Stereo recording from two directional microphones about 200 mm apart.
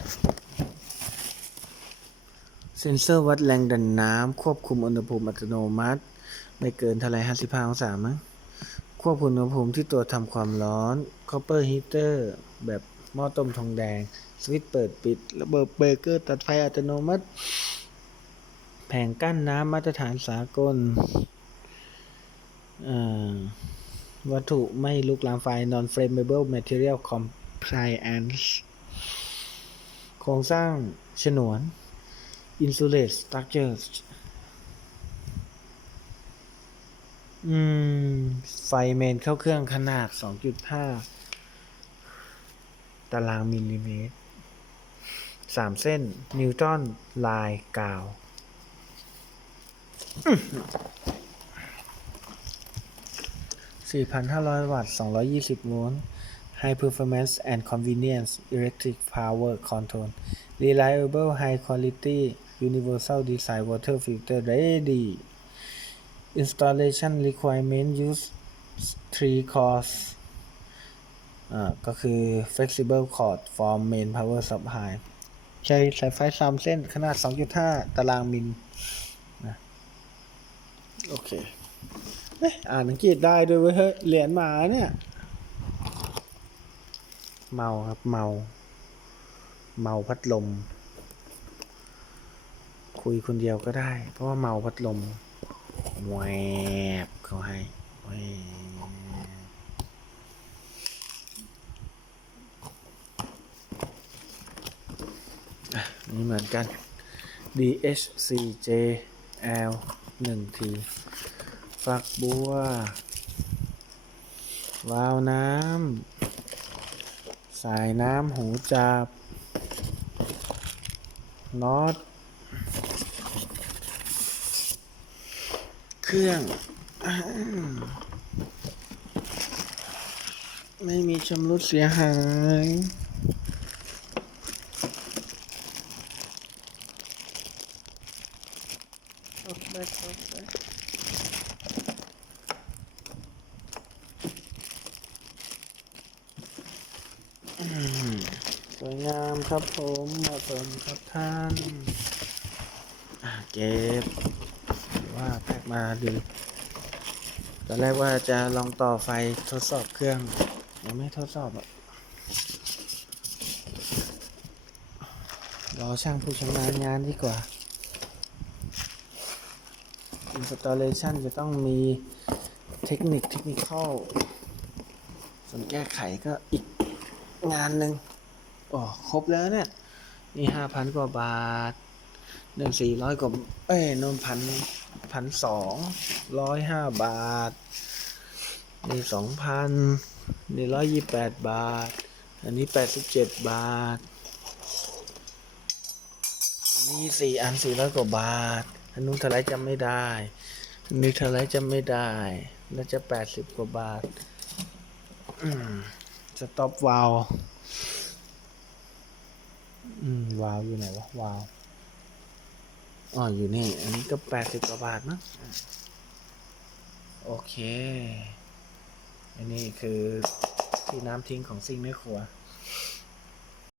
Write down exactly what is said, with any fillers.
เซ็นเซอร์วัดแรงดันน้ำควบคุมอุณหภูมิอัตโนมัติไม่เกินเท่าไหร่ห้าสิบห้าองศามั้งควบคุมอุณหภูมิที่ตัวทำความร้อน Copper Heater แบบหม้อต้มทองแดงสวิตช์เปิดปิดระบบเบรกเกอร์ตัดไฟอัตโนมัติแผงกั้นน้ำมาตรฐานสากลวัตถุไม่ลุกลามไฟ non flammable material compliance โครงสร้างฉนวน insulate structures อืมไฟเมนเข้าเครื่องขนาด สองจุดห้า ตารางมิลลิเมตรสามเส้นนิวตันลายกาวสี่พันห้าร้อย วัตต์ สองร้อยยี่สิบ โวลต์ High Performance and Convenience Electric Power Control Reliable High Quality Universal Design Water Filter Ready Installation Requirement Use three cores อ่าก็คือ Flexible Cord from Main Power Supply ใช้สายไฟสามเส้นขนาด สองจุดห้า ตารางมิลนะโอเคเอ๊ะอ่านอังกฤษได้ด้วยเว้ยเฮ้ยเหรียญหมาเนี่ยเมาครับเมาเมาพัดลมคุยคนเดียวก็ได้เพราะว่าเมาพัดลมแหวบเขาให้แหวบนี่เหมือนกัน ดี เอช ซี เจ แอล หนึ่ง ที ฝักบัววาล์วน้ำสายน้ำหูจับน็อตเครื่องไม่มีชำรุดเสียหายออกไปออกไปสวยงามครับผมเหมาะสมครับท่านเก็บว่าแพ็คมาดีตอนแรกว่าจะลองต่อไฟทดสอบเครื่องยังไม่ทดสอบอ่ะรอช่างผู้ชำนาญงานดีกว่า Installation จะต้องมีเทคนิคเทคนิคเข้าส่วนแก้ไขก็อีกงานหนึ่งอ๋อครบแล้วเนี่ยนี่ห้าพันกว่าบาทหนึ่งสี่ร้อยกว่าเอ้ยนนพันพันสองร้อยห้าบาทนี่สองพันนี่ร้อยยี่สิบแปดบาทอันนี้แปดสิบเจ็ดบาทอันนี้สี่อันสี่ร้อยกว่าบาทอันนู้นเท่าไรจำไม่ได้อันนี้เท่าไรจำไม่ได้น่าจะแปดสิบกว่าบาทอืมสต็อปวาล์วอืมวาล์วอยู่ไหนวะวาล์วอ๋ออยู่นี่อันนี้ก็แปดสิบกว่าบาทมั้งโอเคอันนี้คือที่น้ำทิ้งของซิงค์แม่ครัว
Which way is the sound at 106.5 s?
10° right (ahead or behind).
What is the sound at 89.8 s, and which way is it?
Speech, 5° left (ahead or behind).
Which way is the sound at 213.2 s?
15° right (ahead or behind).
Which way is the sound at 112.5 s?
15° right (ahead or behind).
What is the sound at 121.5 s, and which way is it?
Speech, 35° right (ahead or behind).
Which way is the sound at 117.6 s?
30° right (ahead or behind).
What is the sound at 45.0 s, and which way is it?
Speech, 15° right (ahead or behind).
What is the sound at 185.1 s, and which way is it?
Speech, centre (ahead or behind).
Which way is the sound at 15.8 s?
25° left (ahead or behind).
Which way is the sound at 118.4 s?
10° right (ahead or behind).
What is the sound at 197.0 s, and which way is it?
Speech, 10° right (ahead or behind).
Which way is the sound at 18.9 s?
10° left (ahead or behind).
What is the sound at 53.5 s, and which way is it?
Speech, 10° right (ahead or behind).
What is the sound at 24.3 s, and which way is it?
Speech, 10° left (ahead or behind).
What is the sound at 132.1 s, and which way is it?
Speech, 35° left (ahead or behind).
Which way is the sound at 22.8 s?
15° left (ahead or behind).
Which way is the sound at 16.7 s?
15° left (ahead or behind).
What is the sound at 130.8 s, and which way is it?
Speech, 30° left (ahead or behind).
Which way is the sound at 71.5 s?
20° right (ahead or behind).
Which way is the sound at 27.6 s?
30° left (ahead or behind).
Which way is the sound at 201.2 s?
15° left (ahead or behind).